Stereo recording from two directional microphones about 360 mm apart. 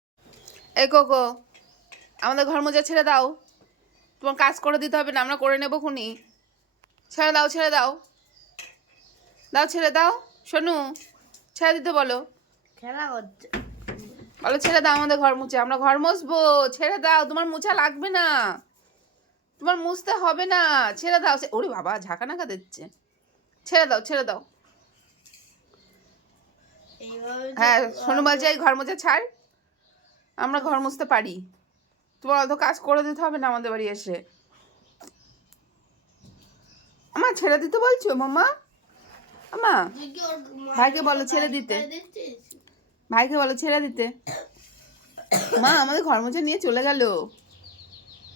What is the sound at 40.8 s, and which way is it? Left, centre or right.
Speech, centre.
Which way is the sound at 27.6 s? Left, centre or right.
Centre.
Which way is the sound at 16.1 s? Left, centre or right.
Centre.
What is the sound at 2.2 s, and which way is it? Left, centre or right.
Speech, centre.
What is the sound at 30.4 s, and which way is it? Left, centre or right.
A woman's voice, centre.